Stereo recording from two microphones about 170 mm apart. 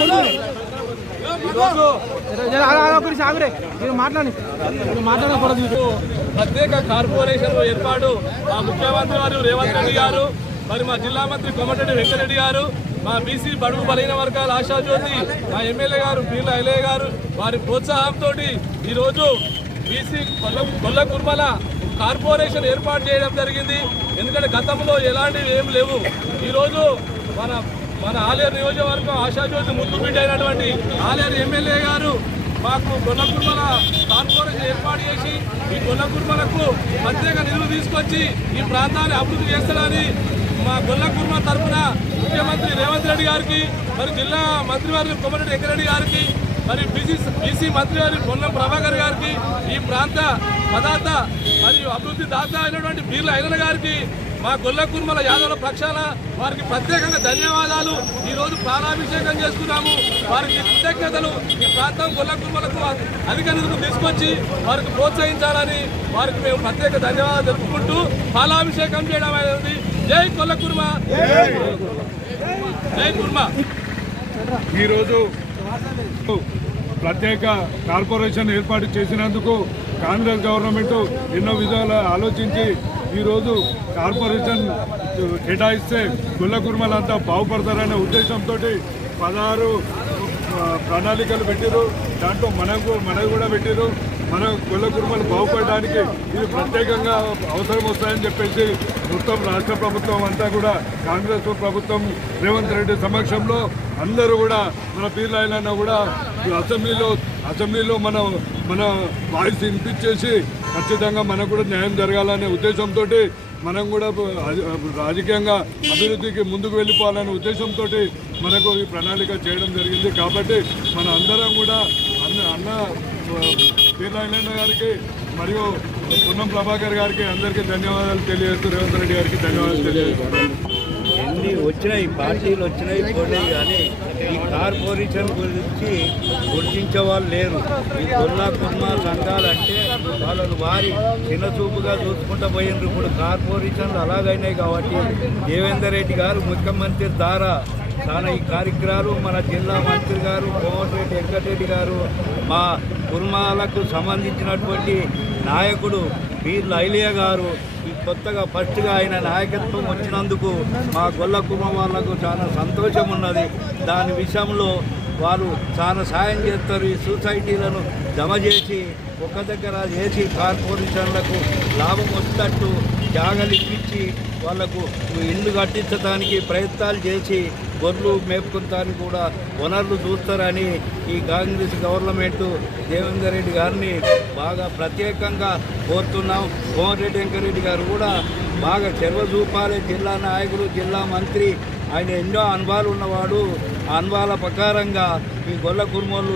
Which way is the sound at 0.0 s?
35° right (ahead or behind).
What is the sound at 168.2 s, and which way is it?
Speech, centre (ahead or behind).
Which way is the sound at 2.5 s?
10° right (ahead or behind).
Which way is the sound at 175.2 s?
Centre (ahead or behind).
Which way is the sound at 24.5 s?
Centre (ahead or behind).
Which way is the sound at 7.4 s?
Centre (ahead or behind).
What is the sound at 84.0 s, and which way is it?
Speech, 5° right (ahead or behind).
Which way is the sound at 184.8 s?
5° right (ahead or behind).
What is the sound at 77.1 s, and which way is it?
Speech, 5° right (ahead or behind).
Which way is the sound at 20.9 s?
5° right (ahead or behind).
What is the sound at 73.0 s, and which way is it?
Speech, 5° right (ahead or behind).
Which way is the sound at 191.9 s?
5° right (ahead or behind).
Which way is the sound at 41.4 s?
Centre (ahead or behind).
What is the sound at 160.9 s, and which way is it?
Speech, centre (ahead or behind).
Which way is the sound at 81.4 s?
Centre (ahead or behind).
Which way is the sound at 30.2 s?
Centre (ahead or behind).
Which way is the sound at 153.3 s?
10° right (ahead or behind).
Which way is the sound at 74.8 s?
70° right (ahead or behind).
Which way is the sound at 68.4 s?
Centre (ahead or behind).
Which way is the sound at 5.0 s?
30° right (ahead or behind).